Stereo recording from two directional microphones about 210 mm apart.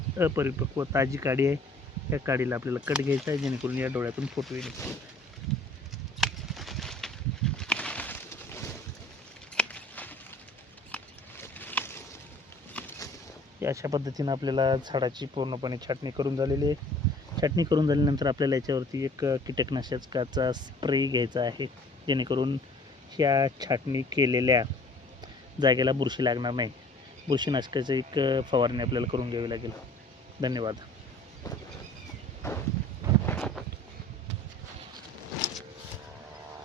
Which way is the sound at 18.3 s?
15° right (ahead or behind).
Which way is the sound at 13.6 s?
15° right (ahead or behind).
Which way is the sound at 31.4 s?
20° left (ahead or behind).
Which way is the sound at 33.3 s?
5° left (ahead or behind).